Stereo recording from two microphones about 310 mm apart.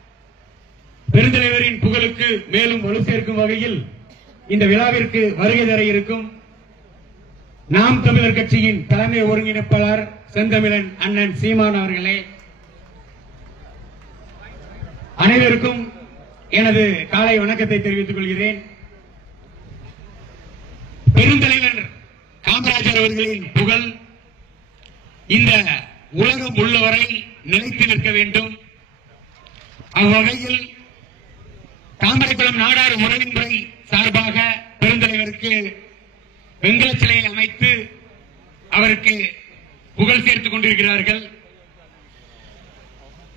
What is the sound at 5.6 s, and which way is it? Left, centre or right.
A man's voice, left.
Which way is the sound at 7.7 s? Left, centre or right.
Left.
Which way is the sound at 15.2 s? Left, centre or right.
Left.